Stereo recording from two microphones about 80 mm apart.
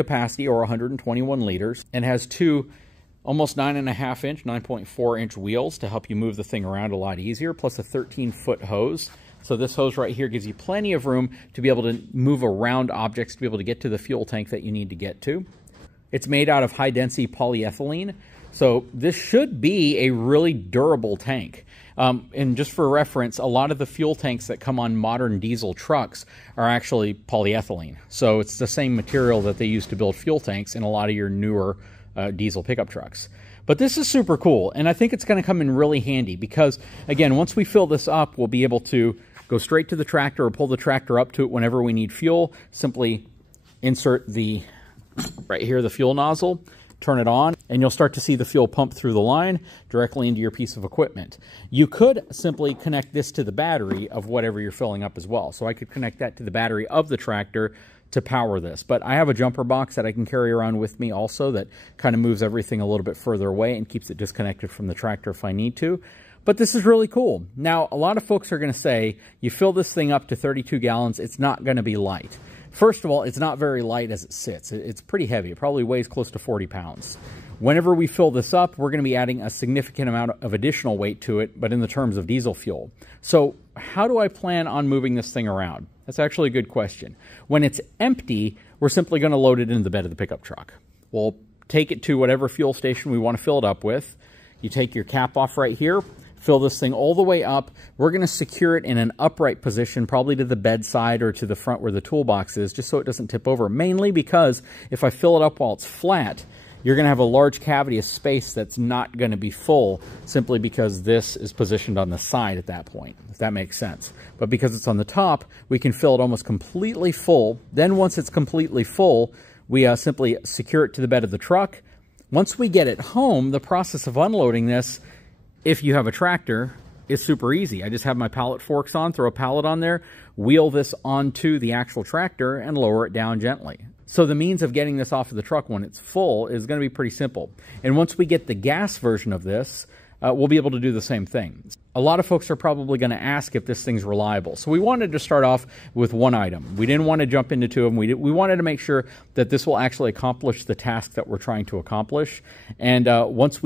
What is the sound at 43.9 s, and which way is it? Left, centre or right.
Speech, left.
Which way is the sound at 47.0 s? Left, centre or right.
Left.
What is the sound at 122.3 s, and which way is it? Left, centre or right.
Speech, left.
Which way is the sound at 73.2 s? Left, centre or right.
Left.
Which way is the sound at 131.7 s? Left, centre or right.
Left.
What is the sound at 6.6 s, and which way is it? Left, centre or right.
Speech, left.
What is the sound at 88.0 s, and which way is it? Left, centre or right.
Speech, left.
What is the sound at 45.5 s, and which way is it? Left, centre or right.
Speech, centre.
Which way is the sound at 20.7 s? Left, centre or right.
Left.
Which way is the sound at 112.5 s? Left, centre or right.
Left.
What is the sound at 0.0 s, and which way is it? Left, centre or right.
Speech, left.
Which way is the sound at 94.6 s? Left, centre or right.
Left.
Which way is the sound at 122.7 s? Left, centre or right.
Left.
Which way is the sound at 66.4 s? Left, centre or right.
Left.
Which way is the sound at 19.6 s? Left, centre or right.
Centre.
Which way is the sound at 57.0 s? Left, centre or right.
Centre.